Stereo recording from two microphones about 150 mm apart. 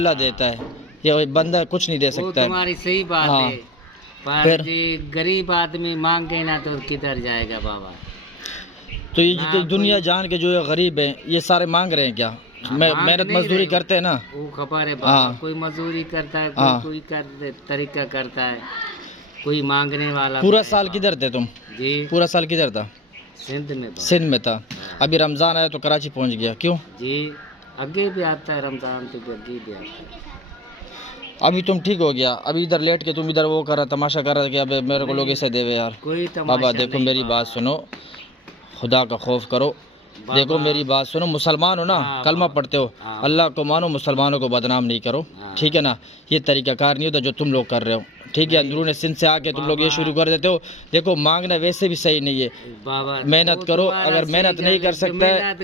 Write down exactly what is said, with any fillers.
अल्लाह देता है, ये बंदा कुछ नहीं दे सकता। तुम्हारी सही बात हाँ। है, पर गरीब आदमी मांगे ना तो किधर जाएगा बाबा। तो ये तो दुनिया जान के जो गरीब है ये सारे मांग रहे हैं क्या? मैं मेहनत मजदूरी करते हैं ना, वो खबर है हाँ। कोई मजदूरी करता है, कोई, हाँ। कोई कर तरीका करता है, कोई मांगने वाला। पूरा साल किधर थे तुम? जी पूरा साल किधर था? सिंध में। सिंध में था। अभी रमज़ान आया तो कराची पहुंच गया, क्यों? जी आगे भी आता है रमज़ान तो आगे भी आता है। अभी तुम ठीक हो गया, अभी इधर लेट के तुम इधर वो कर रहा तमाशा कर रहा कि अब मेरे को लोग ऐसे देवे यार। कोई बाबा देखो मेरी बात सुनो, खुदा का खौफ करो, देखो मेरी बात सुनो, मुसलमान हो ना, कलमा पढ़ते हो, अल्लाह को मानो, मुसलमानों को बदनाम नहीं करो, ठीक है ना। ये तरीक़ाकार नहीं होता जो तुम लोग कर रहे हो, ठीक है। अंदरून सिंध से आके तुम लोग ये शुरू कर देते हो। देखो मांगना वैसे भी सही नहीं है, मेहनत करो, अगर मेहनत नहीं कर सकता है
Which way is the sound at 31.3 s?
45° left (ahead or behind).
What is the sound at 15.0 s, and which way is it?
A man's voice, 50° left (ahead or behind).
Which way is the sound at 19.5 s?
35° left (ahead or behind).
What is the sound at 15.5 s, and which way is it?
A man's voice, 35° left (ahead or behind).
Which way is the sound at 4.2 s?
30° left (ahead or behind).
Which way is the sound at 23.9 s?
50° left (ahead or behind).